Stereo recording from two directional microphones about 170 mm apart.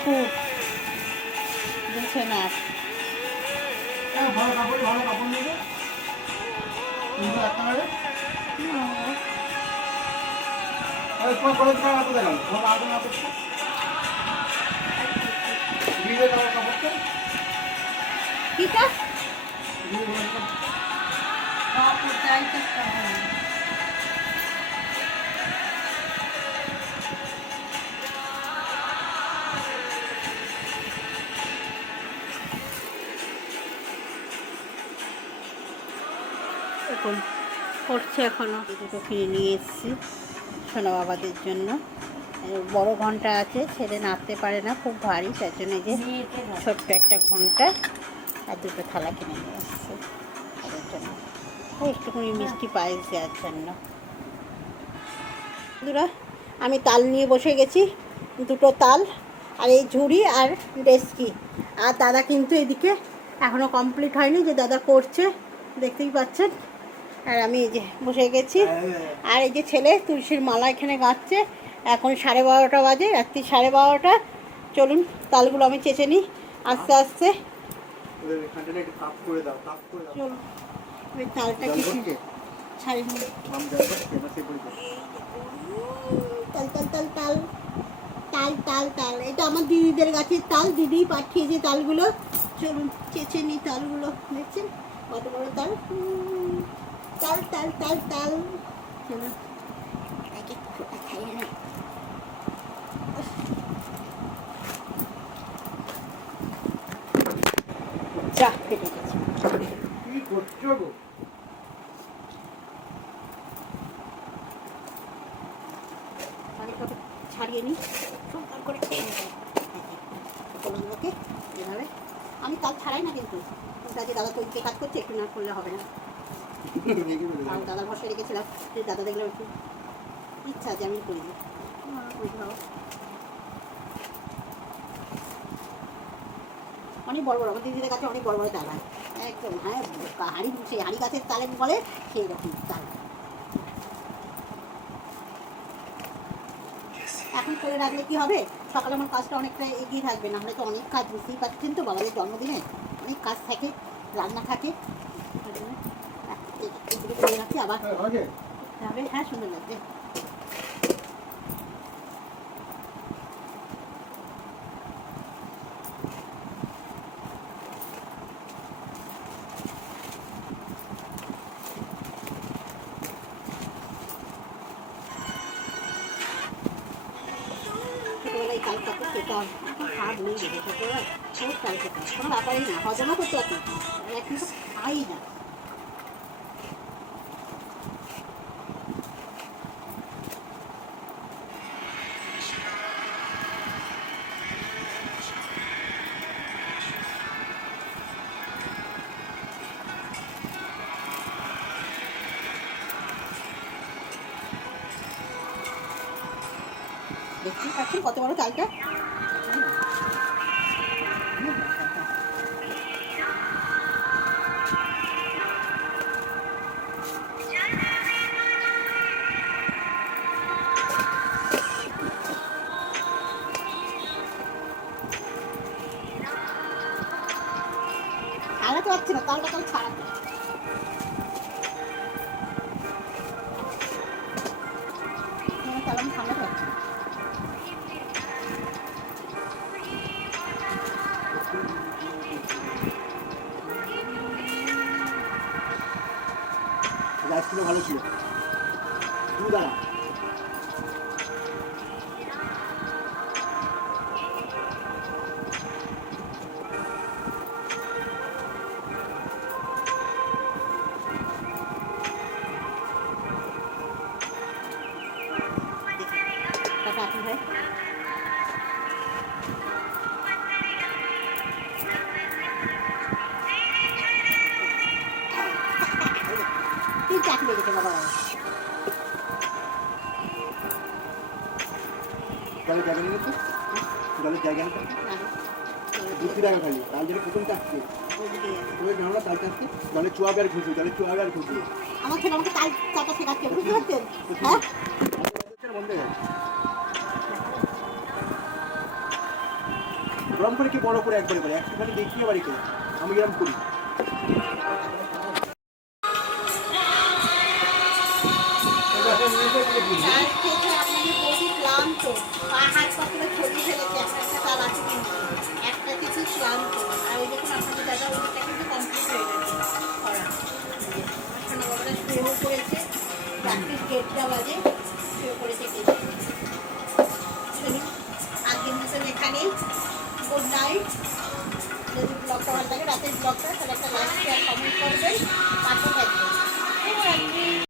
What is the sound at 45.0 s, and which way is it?
A woman's voice, 5° left (ahead or behind).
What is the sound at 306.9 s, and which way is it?
Music, 35° left (ahead or behind).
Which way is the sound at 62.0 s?
25° right (ahead or behind).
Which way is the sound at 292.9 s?
10° left (ahead or behind).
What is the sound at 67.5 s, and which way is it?
A woman's voice, 10° right (ahead or behind).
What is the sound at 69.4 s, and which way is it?
A woman's voice, 55° right (ahead or behind).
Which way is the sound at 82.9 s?
Centre (ahead or behind).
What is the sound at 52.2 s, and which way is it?
A woman's voice, 5° left (ahead or behind).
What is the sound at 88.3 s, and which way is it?
A woman's voice, 10° right (ahead or behind).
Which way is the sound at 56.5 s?
5° left (ahead or behind).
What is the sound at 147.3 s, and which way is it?
Speech, 15° left (ahead or behind).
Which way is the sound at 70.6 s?
Centre (ahead or behind).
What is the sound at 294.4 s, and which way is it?
Speech, 10° left (ahead or behind).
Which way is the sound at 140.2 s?
15° left (ahead or behind).